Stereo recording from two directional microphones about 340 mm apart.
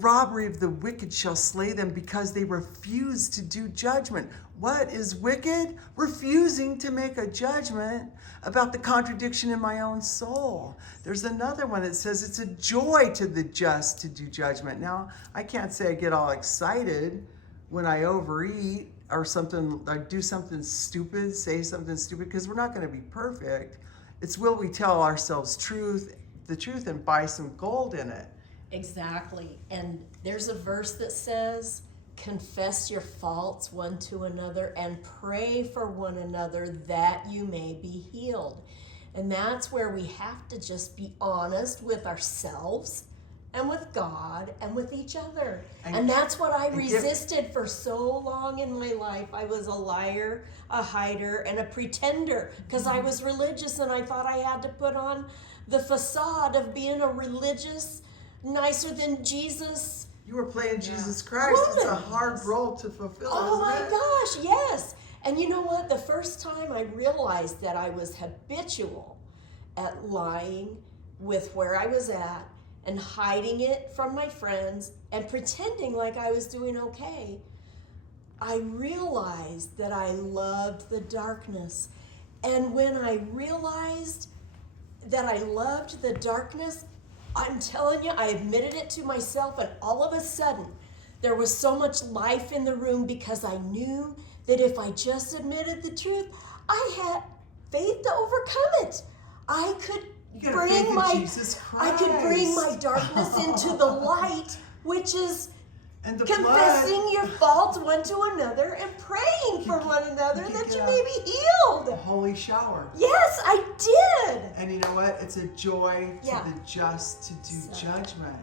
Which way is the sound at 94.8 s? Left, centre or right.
Centre.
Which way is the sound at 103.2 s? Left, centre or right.
Centre.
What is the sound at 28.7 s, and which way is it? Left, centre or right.
Speech, centre.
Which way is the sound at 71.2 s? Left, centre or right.
Centre.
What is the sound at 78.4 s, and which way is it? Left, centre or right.
A woman's voice, centre.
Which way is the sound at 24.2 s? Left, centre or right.
Centre.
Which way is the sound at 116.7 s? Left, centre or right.
Left.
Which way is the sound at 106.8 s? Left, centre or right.
Centre.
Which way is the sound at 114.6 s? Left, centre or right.
Left.